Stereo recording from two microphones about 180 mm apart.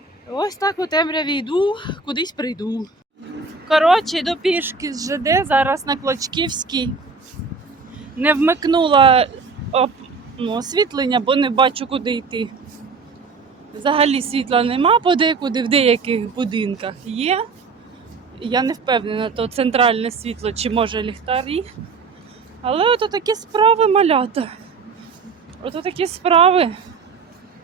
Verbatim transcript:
Ось так у темряві йду, кудись прийду. Коротше, йду пішки з ЖД, зараз на Клочківській. Не вмикнула ну, освітлення, бо не бачу, куди йти. Взагалі світла нема подекуди, в деяких будинках є. Я не впевнена, то центральне світло чи може ліхтарі. Але ото такі справи, малята. Ото такі справи.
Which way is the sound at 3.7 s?
Centre (ahead or behind).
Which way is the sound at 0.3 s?
20° left (ahead or behind).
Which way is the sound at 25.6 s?
30° right (ahead or behind).